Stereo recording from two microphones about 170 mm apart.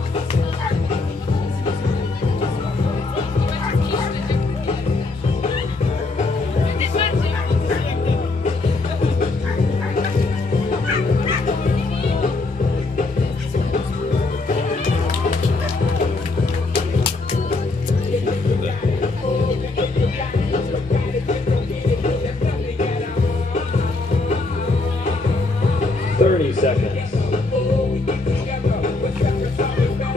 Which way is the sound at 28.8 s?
45° left (ahead or behind).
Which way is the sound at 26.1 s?
45° left (ahead or behind).